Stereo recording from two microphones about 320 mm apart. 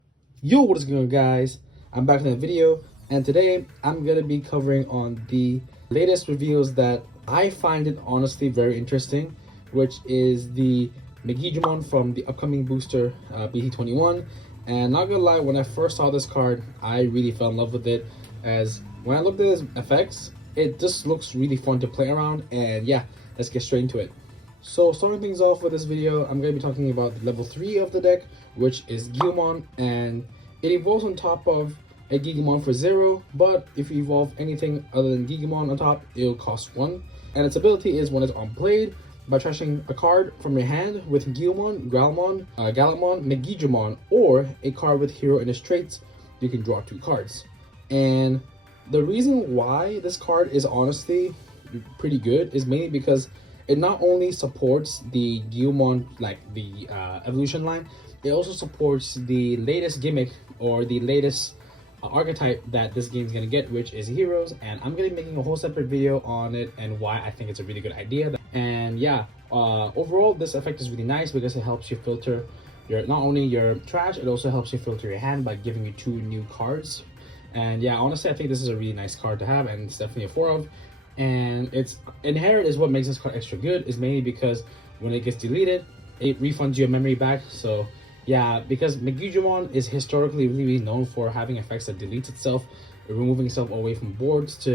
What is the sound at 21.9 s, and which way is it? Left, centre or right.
Speech, right.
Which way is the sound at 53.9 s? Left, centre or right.
Centre.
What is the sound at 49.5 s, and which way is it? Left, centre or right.
Speech, right.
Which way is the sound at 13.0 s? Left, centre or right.
Right.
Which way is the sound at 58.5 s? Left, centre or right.
Centre.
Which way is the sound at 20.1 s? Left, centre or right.
Centre.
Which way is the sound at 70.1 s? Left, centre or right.
Centre.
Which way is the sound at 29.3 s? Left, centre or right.
Right.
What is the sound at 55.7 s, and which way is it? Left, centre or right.
Speech, right.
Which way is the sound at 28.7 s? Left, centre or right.
Centre.